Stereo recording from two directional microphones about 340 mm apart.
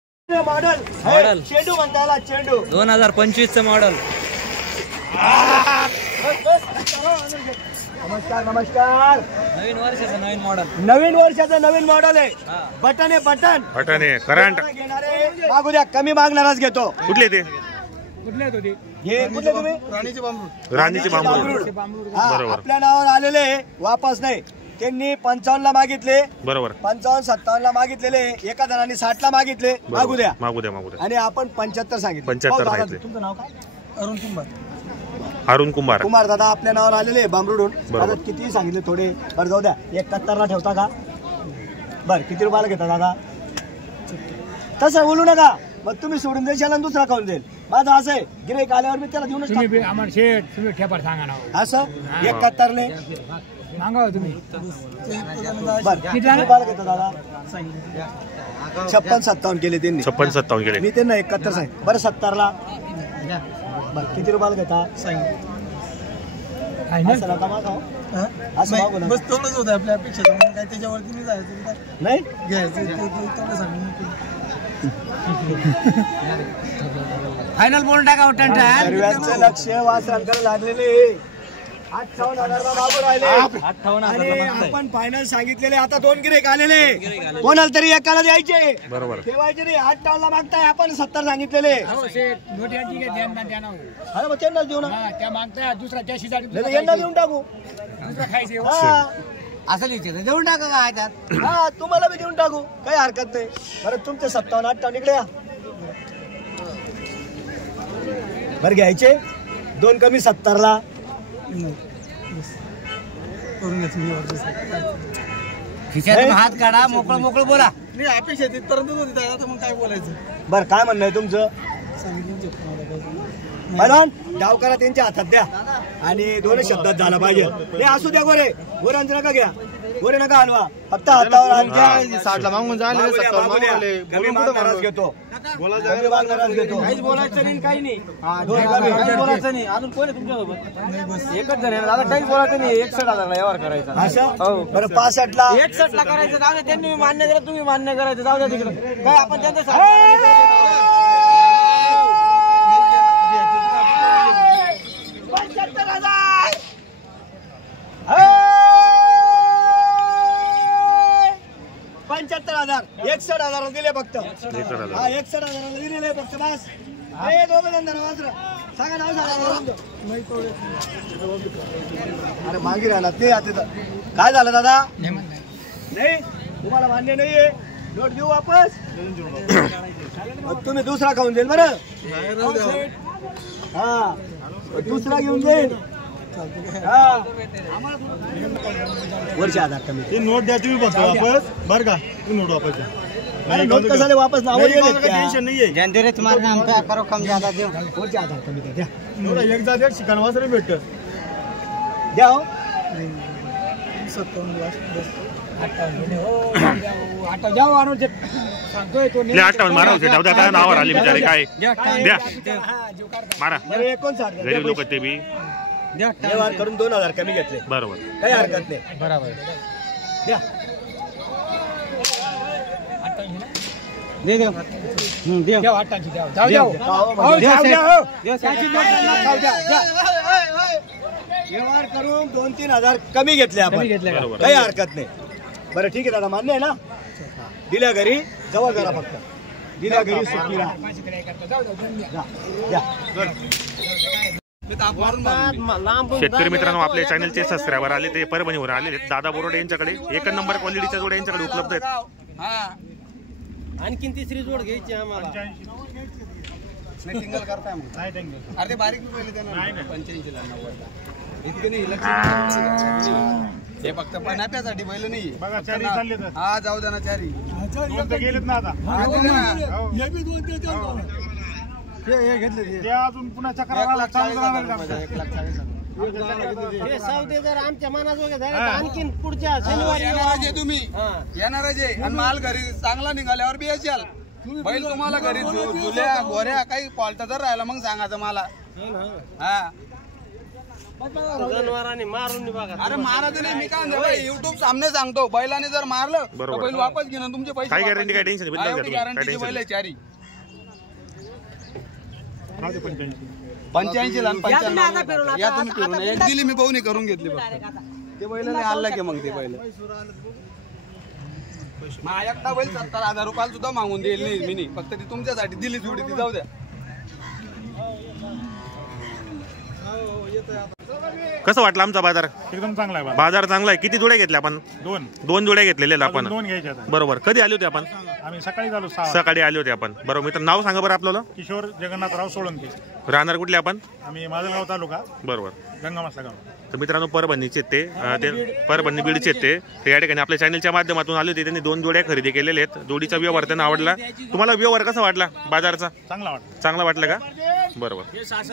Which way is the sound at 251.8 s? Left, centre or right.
Centre.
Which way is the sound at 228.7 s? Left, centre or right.
Right.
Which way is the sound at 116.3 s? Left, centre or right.
Right.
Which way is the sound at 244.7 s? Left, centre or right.
Right.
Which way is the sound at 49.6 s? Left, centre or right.
Right.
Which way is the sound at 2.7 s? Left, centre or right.
Right.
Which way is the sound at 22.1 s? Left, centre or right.
Centre.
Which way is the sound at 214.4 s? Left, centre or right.
Centre.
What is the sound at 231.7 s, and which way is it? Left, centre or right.
Speech, right.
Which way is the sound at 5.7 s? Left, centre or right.
Centre.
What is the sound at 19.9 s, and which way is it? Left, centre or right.
Speech, centre.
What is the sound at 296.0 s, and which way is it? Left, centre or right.
A man's voice, centre.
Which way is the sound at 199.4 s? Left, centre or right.
Left.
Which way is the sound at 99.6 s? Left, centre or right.
Centre.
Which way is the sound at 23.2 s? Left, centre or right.
Centre.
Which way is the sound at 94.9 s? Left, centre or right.
Centre.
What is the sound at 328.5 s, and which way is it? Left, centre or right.
A man's voice, centre.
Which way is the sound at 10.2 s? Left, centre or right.
Centre.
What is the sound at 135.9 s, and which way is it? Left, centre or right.
Speech, left.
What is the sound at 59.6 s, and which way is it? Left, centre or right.
A man's voice, centre.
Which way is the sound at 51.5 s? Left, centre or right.
Centre.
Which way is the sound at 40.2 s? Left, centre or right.
Centre.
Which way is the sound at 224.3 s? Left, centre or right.
Centre.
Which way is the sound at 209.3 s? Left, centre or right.
Centre.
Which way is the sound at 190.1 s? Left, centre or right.
Centre.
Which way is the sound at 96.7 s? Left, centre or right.
Centre.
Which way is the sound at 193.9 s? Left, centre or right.
Centre.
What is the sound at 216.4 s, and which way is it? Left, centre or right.
Speech, centre.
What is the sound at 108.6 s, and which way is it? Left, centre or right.
A man's voice, right.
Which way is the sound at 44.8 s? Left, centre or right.
Centre.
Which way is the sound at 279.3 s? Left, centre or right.
Centre.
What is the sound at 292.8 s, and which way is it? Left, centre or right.
Speech, centre.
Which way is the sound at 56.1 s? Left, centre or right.
Right.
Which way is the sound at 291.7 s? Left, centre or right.
Centre.